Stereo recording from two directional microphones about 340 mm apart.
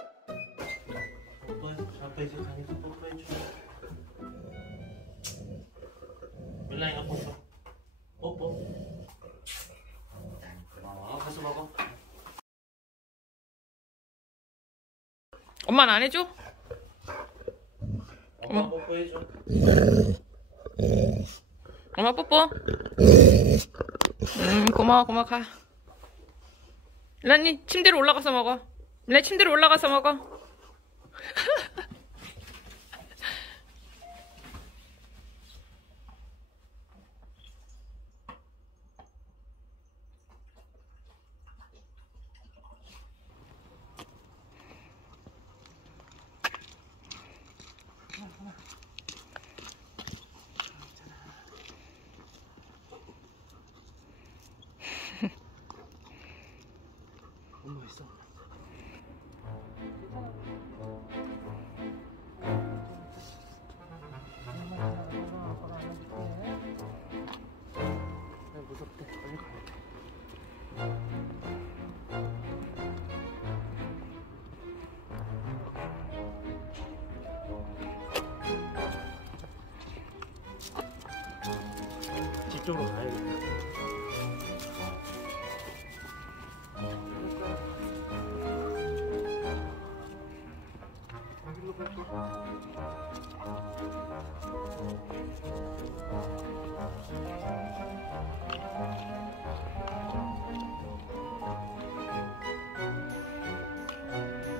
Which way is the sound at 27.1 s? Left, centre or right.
Centre.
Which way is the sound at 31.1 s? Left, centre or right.
Centre.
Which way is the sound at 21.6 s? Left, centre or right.
Centre.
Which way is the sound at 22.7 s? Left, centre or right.
Centre.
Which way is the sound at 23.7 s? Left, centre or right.
Centre.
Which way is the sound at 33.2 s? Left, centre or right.
Centre.